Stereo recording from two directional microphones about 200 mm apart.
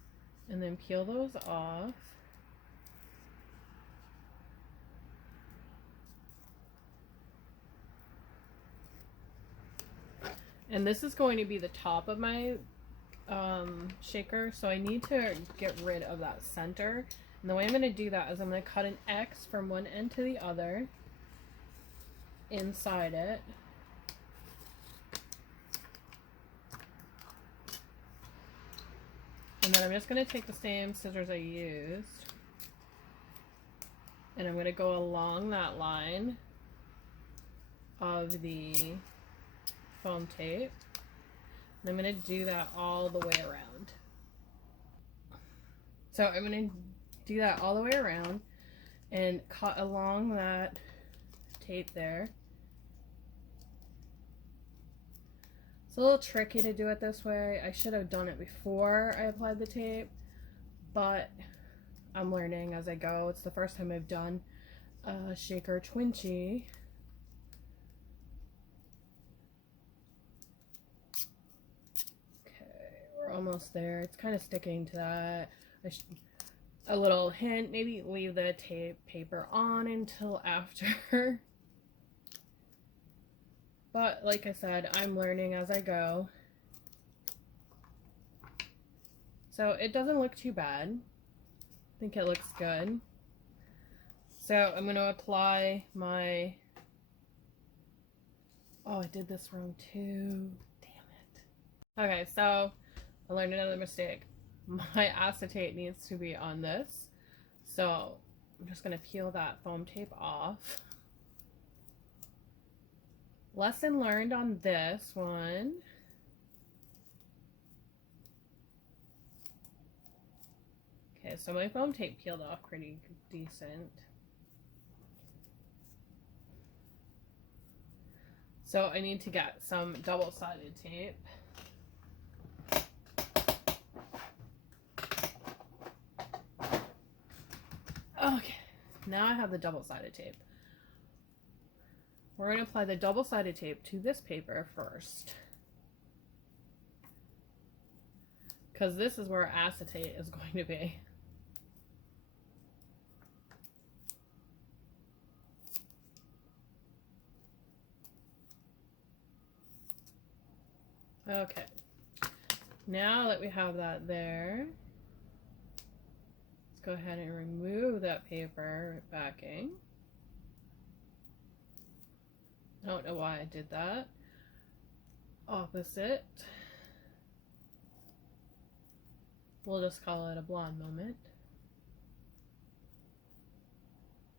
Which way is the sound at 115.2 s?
40° right (ahead or behind).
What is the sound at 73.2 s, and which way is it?
Speech, 40° right (ahead or behind).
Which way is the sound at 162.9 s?
40° right (ahead or behind).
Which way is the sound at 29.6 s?
30° right (ahead or behind).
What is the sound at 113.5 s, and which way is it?
Speech, 40° right (ahead or behind).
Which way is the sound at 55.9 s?
45° right (ahead or behind).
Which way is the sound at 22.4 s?
45° right (ahead or behind).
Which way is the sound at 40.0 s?
40° right (ahead or behind).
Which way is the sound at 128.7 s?
40° right (ahead or behind).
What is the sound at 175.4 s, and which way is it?
Speech, 40° right (ahead or behind).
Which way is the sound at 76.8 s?
45° right (ahead or behind).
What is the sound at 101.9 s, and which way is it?
Speech, 35° right (ahead or behind).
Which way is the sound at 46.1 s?
45° right (ahead or behind).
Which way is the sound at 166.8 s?
40° right (ahead or behind).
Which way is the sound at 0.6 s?
40° right (ahead or behind).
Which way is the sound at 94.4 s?
40° right (ahead or behind).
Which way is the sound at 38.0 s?
40° right (ahead or behind).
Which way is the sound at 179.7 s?
40° right (ahead or behind).